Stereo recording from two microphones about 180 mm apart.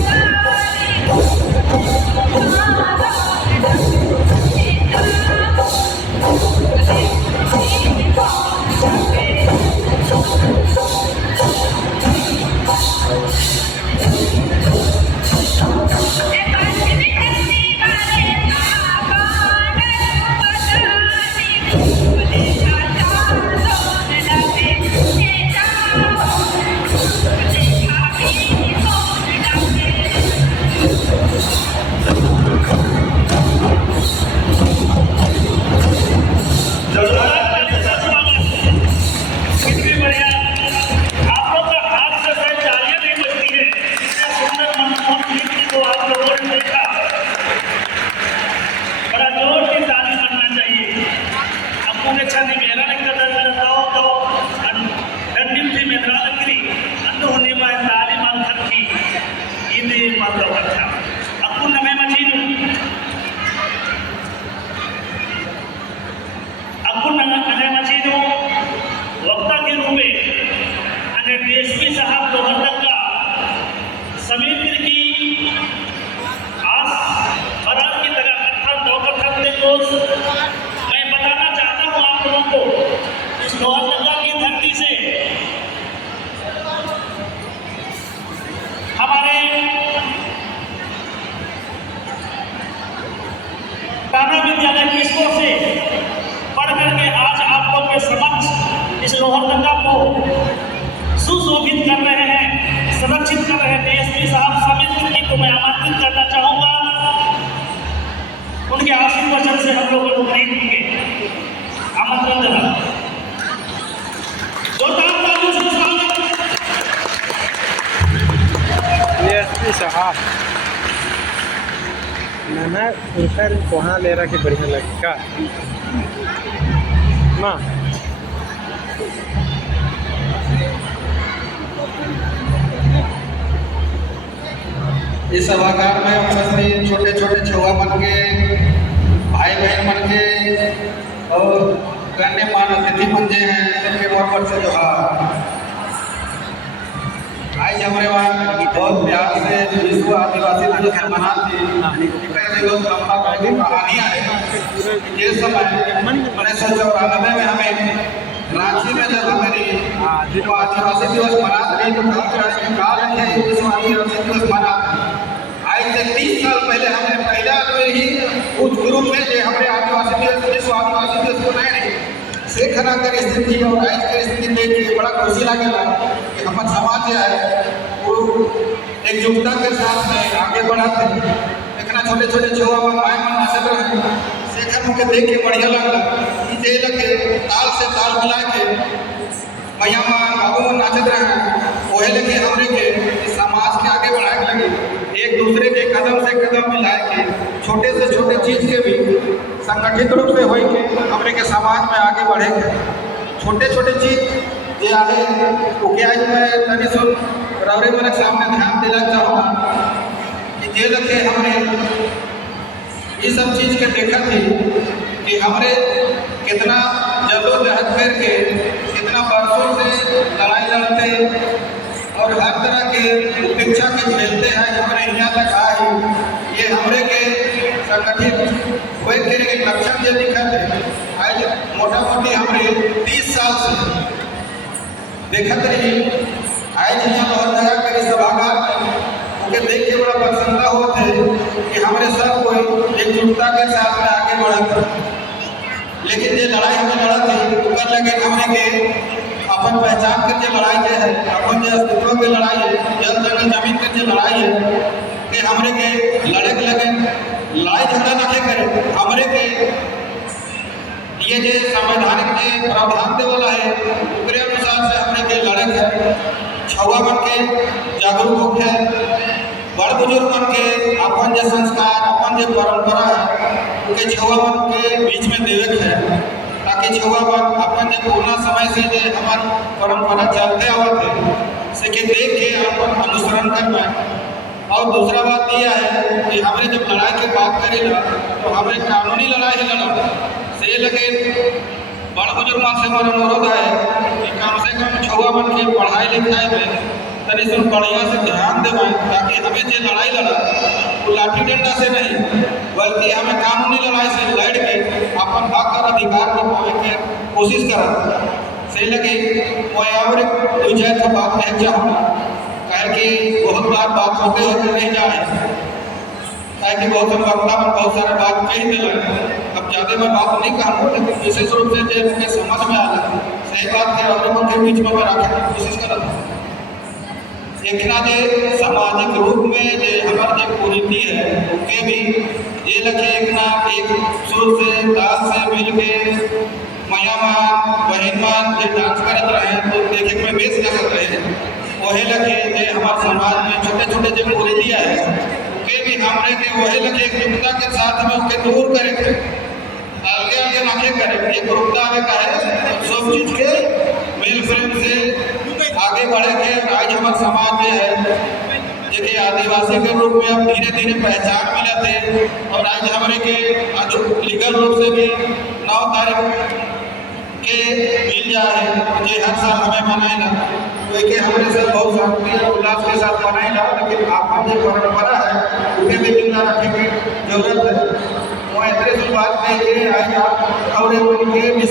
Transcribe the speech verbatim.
लोहरदंगा को सुशोभित कर रहे हैं, संरक्षित कर रहे हैं। डीएसपी साहब समिति को मैं आमंत्रित करना चाहूंगा, उनके आशीर्वचन से हम लोग को नहीं देंगे आमंत्रण देना। डीएसपी साहब ना उनका वहाँ ले रहा कि बढ़िया लगेगा ना। इस सभागार में उपस्थित छोटे छोटे छुआ बन के भाई बहन बन के और गण्यमान्य अतिथि बन हैं, सबके बराबर से जो है आज हमारे वहाँ बहुत प्यार से विश्व आदिवासी दिवस मनाते लोग कहानियाँ है। ये समय उन्नीस सौ चौरानवे में हमें रांची में जब हमारी आदिवासी दिवस मनाते हैं तो काल है विश्व आदिवासी दिवस मनाते आज से तीस साल पहले हमने पहला ही उस ग्रुप में जो हमारे आदिवासी दिवस विश्व आदिवासी दिवस मनाए नहीं से खना कर स्थिति और आज की स्थिति देख के बड़ा खुशी लगेगा कि हमारा समाज है वो एकजुटता के साथ में आगे बढ़ाते हैं। इतना छोटे छोटे छुआ भाई मन आशा रहे शेखर मुझे देख के बढ़िया लगता ये लगे ताल से ताल मिला के भैया माँ बाबू नाचत रहे वही लगे हमने के समाज के आगे बढ़ाए लगे एक दूसरे के कदम से कदम मिलाए के छोटे से छोटे चीज़ के भी संगठित रूप से होई के हमने के समाज में आगे बढ़ेंगे। छोटे छोटे चीज जे आहे ओके आज मैं तनी सुन रवरे वाले सामने ध्यान दिला चाहूँगा कि जे लखे हमने ये सब चीज़ के देखा थी कि हमारे कितना जद्दोजहद करके कितना बरसों से लड़ाई लड़ते और हर तरह के उपेक्षा के झेलते हैं हमारे यहाँ तक आए ये हमरे के संगठित हुए के लक्षण जो दिखा थे आज मोटा मोटी हमारे तीस साल से देखते रही आज यहाँ बहुत जगह करी सभागार में उनके देख के बड़ा प्रसन्नता होते कि हमारे सब कोई एकजुटता के साथ में आगे बढ़ा लेकिन ये लड़ाई हमें लड़ा थी कर लगे हमने के अपन पहचान कर जो लड़ाई जो है अपन जो अस्तित्व की लड़ाई है जल जंगल जमीन कर जो लड़ाई है कि हमरे के लड़े के लगे लड़ाई झगड़ा नहीं करे हमरे के ये जो संवैधानिक के प्रावधान दे वाला है उसके अनुसार से हमने के लड़े है छुआ बन के जागरूक होके बड़ बुजुर्ग बन के अपन जो संस्कार अपन जो परंपरा है उनके छुआ बन के बीच में देवे है ताकि छुआ बन अपन जो पुराना समय से जो हमार परंपरा चलते आवत है से के देख के अपन अनुसरण कर पाए। और दूसरा बात यह है कि हमारे जब लड़ाई की बात करेगा तो हमारे कानूनी लड़ाई ही लड़ा से लगे बड़ बुजुर्ग से हमारा अनुरोध है कि कम से कम छुआ बन के पढ़ाई लिखाई में तरी सुन बढ़िया से ध्यान देवाएं ताकि हमें जो लड़ाई लड़ा वो लाठी डंडा से नहीं बल्कि हमें कानूनी लड़ाई से लड़ के अपन हक और अधिकार को पाने की कोशिश करा से लगे वो और विजय का बात कह चाहूँगा कहे कि बहुत बार बात होते होते नहीं जाए कहे कि बहुत हम वक्ता में बहुत सारा बात कही दिला अब ज़्यादा मैं बात नहीं कहूँ लेकिन विशेष रूप से जो मुझे समझ में आ रहा सही बात के और के बीच में मैं रखने की कोशिश कर रहा हूँ एकना जे सामाजिक रूप में जे हमारे जो कुरीति है उनके भी ये लखे एकना एक सुर से ताल से मिल के मैया मान बहन मान जो डांस करते रहे तो देखे में बेस कर रहे हैं वही लखे जे हमारे समाज में छोटे छोटे जो कुरीतियाँ है उनके भी हमने के वही लखे एकजुटता के साथ में उनके दूर करे आगे आगे नाखे करे एकजुटता में कहे सब चीज़ के मेल प्रेम से आगे बढ़े के आज हमारे समाज जो है देखिए आदिवासी के रूप में अब धीरे धीरे पहचान मिले थे और आज हमारे के लीगल रूप से भी नौ तारीख के मिल जाए जो हर साल हमें मनाएगा क्योंकि हमारे साथ बहुत शांति और उल्लास के साथ मनाएगा लेकिन आपका जो परंपरा है उन्हें भी जिंदा रखने की जरूरत है वो इतने बात नहीं है आज आप और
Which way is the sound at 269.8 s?
45° left (ahead or behind).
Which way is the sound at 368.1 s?
45° left (ahead or behind).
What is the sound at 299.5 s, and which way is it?
A man's voice, 40° left (ahead or behind).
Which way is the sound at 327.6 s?
45° left (ahead or behind).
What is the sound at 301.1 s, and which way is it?
A man's voice, 40° left (ahead or behind).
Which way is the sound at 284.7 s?
45° left (ahead or behind).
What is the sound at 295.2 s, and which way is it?
A man's voice, 35° left (ahead or behind).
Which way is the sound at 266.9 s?
45° left (ahead or behind).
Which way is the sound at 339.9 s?
50° left (ahead or behind).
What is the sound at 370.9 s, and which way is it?
Speech, 45° left (ahead or behind).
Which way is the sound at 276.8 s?
45° left (ahead or behind).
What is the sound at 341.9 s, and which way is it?
A man's voice, 45° left (ahead or behind).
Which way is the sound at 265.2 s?
45° left (ahead or behind).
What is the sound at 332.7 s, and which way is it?
A man's voice, 45° left (ahead or behind).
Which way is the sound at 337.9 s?
45° left (ahead or behind).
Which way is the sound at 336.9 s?
45° left (ahead or behind).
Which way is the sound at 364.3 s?
45° left (ahead or behind).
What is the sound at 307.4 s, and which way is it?
A man's voice, 45° left (ahead or behind).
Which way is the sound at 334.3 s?
45° left (ahead or behind).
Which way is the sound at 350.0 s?
45° left (ahead or behind).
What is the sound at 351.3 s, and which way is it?
A man's voice, 45° left (ahead or behind).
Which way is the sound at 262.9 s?
45° left (ahead or behind).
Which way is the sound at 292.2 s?
30° left (ahead or behind).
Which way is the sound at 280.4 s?
45° left (ahead or behind).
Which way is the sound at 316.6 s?
45° left (ahead or behind).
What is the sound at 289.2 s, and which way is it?
A man's voice, 30° left (ahead or behind).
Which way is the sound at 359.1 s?
50° left (ahead or behind).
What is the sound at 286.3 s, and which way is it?
A man's voice, 40° left (ahead or behind).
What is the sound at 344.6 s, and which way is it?
A man's voice, 45° left (ahead or behind).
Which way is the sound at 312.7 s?
45° left (ahead or behind).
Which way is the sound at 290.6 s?
30° left (ahead or behind).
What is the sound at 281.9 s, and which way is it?
A man's voice, 45° left (ahead or behind).